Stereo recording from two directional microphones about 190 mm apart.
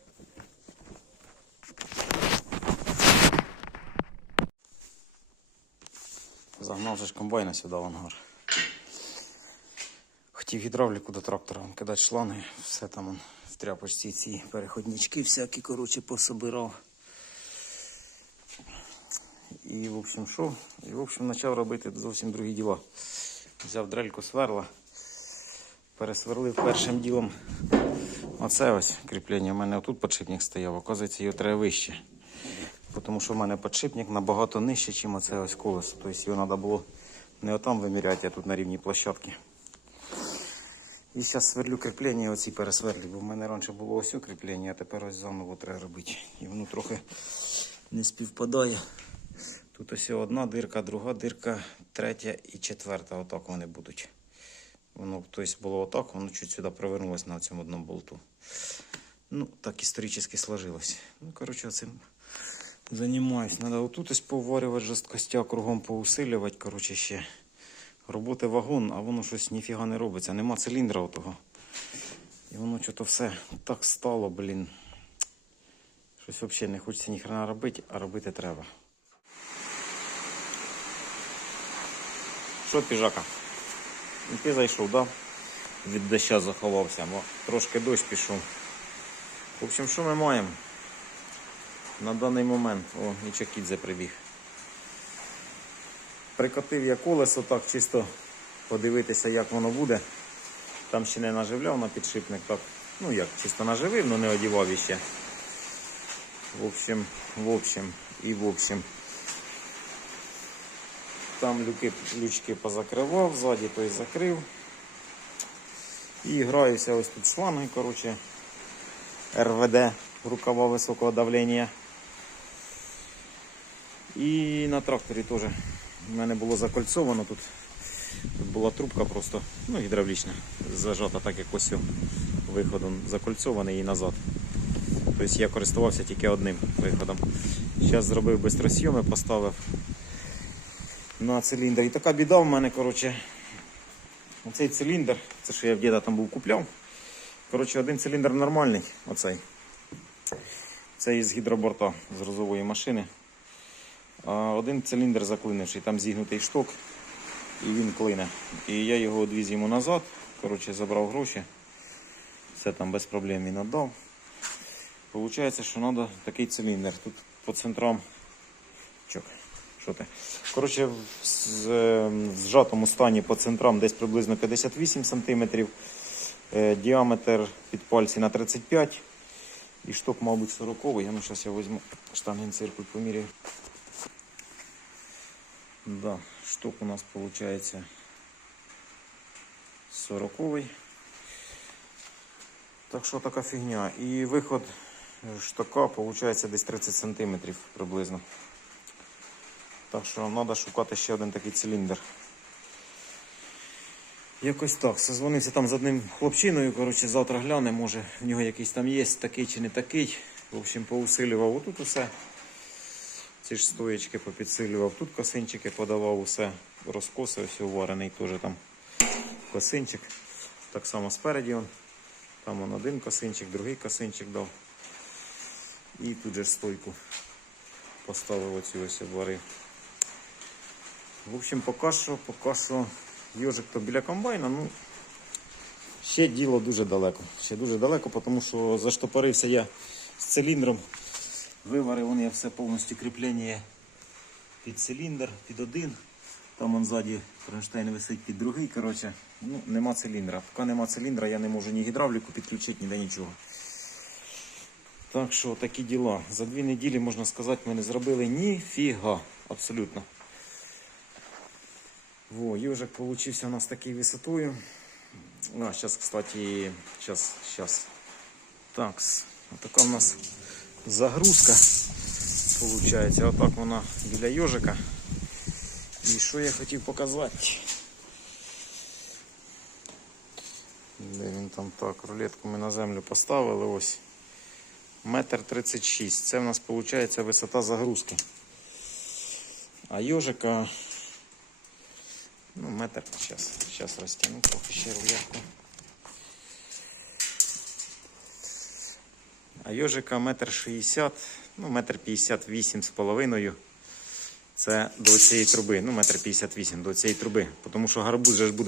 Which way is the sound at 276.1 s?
20° left (ahead or behind).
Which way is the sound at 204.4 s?
10° left (ahead or behind).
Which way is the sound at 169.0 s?
15° left (ahead or behind).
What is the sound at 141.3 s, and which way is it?
Speech, 15° left (ahead or behind).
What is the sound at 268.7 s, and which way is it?
Speech, 10° left (ahead or behind).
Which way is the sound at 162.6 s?
5° left (ahead or behind).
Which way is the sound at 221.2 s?
5° left (ahead or behind).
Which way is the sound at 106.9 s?
10° left (ahead or behind).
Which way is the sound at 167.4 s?
10° left (ahead or behind).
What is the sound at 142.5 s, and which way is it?
Speech, 10° left (ahead or behind).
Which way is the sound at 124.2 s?
Centre (ahead or behind).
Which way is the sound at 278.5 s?
35° left (ahead or behind).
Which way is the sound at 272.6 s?
10° left (ahead or behind).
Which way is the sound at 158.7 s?
Centre (ahead or behind).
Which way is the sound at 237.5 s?
25° left (ahead or behind).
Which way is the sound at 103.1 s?
10° left (ahead or behind).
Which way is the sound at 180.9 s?
5° left (ahead or behind).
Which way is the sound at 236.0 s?
25° left (ahead or behind).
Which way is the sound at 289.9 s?
30° left (ahead or behind).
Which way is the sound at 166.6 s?
20° left (ahead or behind).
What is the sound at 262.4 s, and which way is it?
Speech, 10° left (ahead or behind).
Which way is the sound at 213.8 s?
5° left (ahead or behind).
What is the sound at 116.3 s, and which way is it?
Speech, 20° left (ahead or behind).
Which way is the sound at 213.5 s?
5° left (ahead or behind).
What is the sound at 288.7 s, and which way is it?
Snake, 35° left (ahead or behind).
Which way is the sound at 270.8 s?
15° right (ahead or behind).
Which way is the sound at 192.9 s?
10° left (ahead or behind).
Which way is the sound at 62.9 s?
25° left (ahead or behind).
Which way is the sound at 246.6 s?
15° left (ahead or behind).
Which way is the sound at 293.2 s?
Centre (ahead or behind).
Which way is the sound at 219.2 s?
10° left (ahead or behind).